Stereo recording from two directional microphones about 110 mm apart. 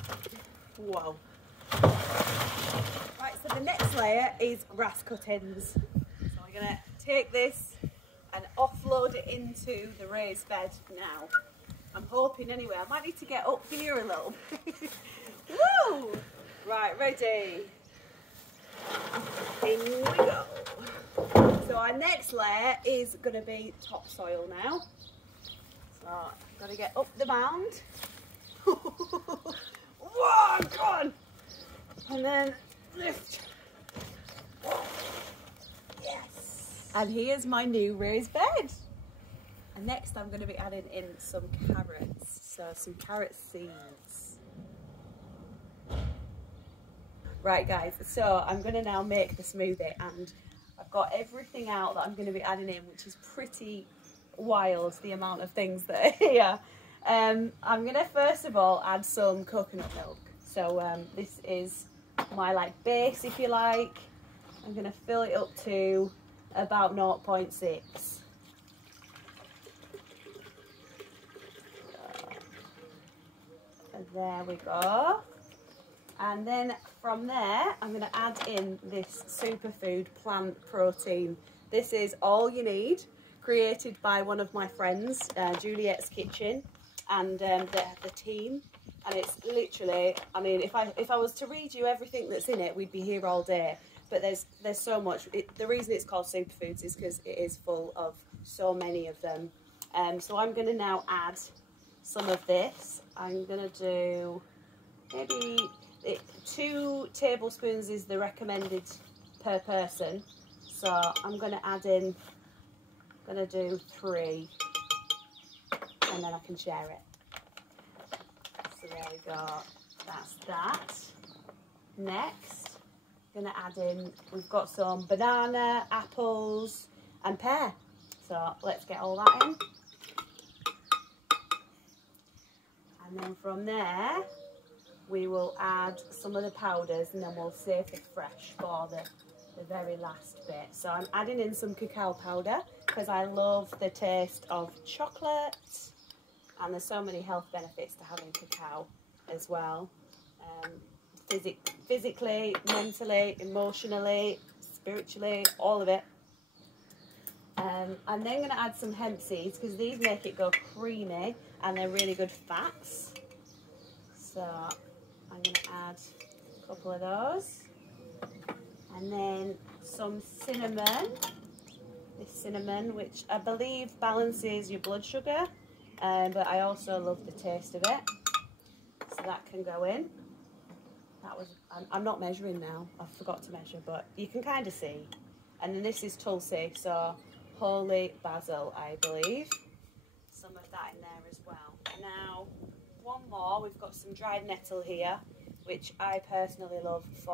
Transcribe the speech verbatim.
Wow. Right, so the next layer is grass cuttings. So we're going to take this and offload it into the raised bed now. I'm hoping anyway. I might need to get up here a little bit. Woo! Right, ready. In we go. So our next layer is going to be topsoil now. So I've got to get up the mound. Whoa, go on. And then lift. Yes. And here's my new raised bed. And next I'm going to be adding in some carrots. So some carrot seeds. Right guys, so I'm going to now make the smoothie, and I've got everything out that I'm going to be adding in, which is pretty wild, the amount of things that are here. Um, I'm going to first of all add some coconut milk. So um, this is my like base, if you like. I'm going to fill it up to about zero point six. And there we go. And then from there, I'm going to add in this superfood plant protein. This is all you need, created by one of my friends, uh, Juliet's Kitchen, and um, the, the team. And it's literally, I mean, if I if I was to read you everything that's in it, we'd be here all day. But there's there's so much. It, the reason it's called superfoods is because it is full of so many of them. Um, so I'm going to now add some of this. I'm going to do maybe... It, two tablespoons is the recommended per person, so I'm going to add in, I'm going to do three, and then I can share it. So there we go, that's that. Next, I'm going to add in, we've got some banana, apples and pear, so let's get all that in. And then from there, we will add some of the powders, and then we'll save it fresh for the, the very last bit. So I'm adding in some cacao powder because I love the taste of chocolate, and there's so many health benefits to having cacao as well. Um, phys physically, mentally, emotionally, spiritually, all of it. Um, I'm then going to add some hemp seeds because these make it go creamy and they're really good fats. So I'm going to add a couple of those, and then some cinnamon, this cinnamon which I believe balances your blood sugar, um, but I also love the taste of it, so that can go in. That was, I'm, I'm not measuring now, I forgot to measure, but you can kind of see. And then this is tulsi, so holy basil, I believe, some of that in there as well. Now one more, we've got some dried nettle here, which I personally love for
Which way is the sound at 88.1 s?
30° right (ahead or behind).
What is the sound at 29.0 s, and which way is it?
A woman's voice, 30° right (ahead or behind).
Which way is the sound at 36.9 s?
30° right (ahead or behind).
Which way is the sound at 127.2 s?
25° right (ahead or behind).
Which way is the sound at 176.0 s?
25° right (ahead or behind).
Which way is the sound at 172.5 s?
20° right (ahead or behind).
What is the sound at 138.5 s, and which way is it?
Speech, 5° right (ahead or behind).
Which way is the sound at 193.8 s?
30° right (ahead or behind).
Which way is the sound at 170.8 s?
10° left (ahead or behind).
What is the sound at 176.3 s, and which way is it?
Speech, 30° right (ahead or behind).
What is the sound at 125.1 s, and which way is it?
Speech, 25° right (ahead or behind).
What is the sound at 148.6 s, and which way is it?
Speech, 30° right (ahead or behind).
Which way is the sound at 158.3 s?
15° right (ahead or behind).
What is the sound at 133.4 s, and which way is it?
A woman's voice, 10° right (ahead or behind).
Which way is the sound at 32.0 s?
35° right (ahead or behind).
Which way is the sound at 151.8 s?
25° right (ahead or behind).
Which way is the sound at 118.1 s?
10° right (ahead or behind).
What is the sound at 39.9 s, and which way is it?
A woman's voice, 40° right (ahead or behind).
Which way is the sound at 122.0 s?
15° right (ahead or behind).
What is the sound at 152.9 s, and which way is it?
A woman's voice, 35° right (ahead or behind).